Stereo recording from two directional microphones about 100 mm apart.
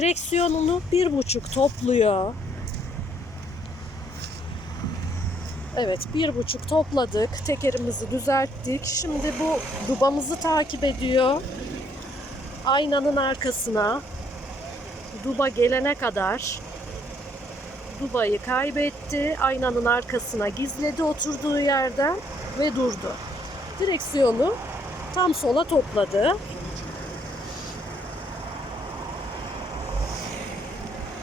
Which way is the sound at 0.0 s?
90° left.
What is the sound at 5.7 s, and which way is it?
Speech, 50° left (ahead or behind).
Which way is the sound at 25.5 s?
60° left (ahead or behind).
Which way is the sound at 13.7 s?
35° left (ahead or behind).